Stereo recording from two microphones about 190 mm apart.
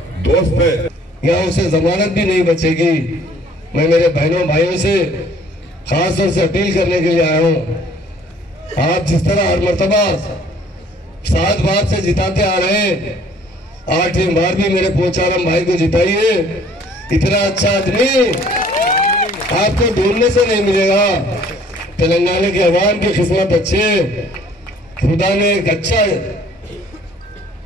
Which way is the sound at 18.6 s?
45° left (ahead or behind).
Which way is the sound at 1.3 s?
65° left (ahead or behind).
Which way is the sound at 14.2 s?
65° left (ahead or behind).